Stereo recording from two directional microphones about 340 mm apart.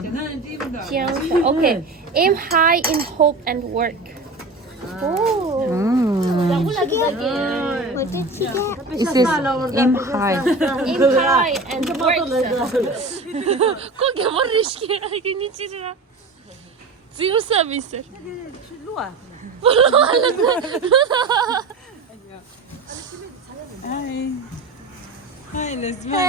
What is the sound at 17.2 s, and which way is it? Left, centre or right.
A woman's voice, centre.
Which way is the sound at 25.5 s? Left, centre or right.
Left.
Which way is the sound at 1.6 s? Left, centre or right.
Right.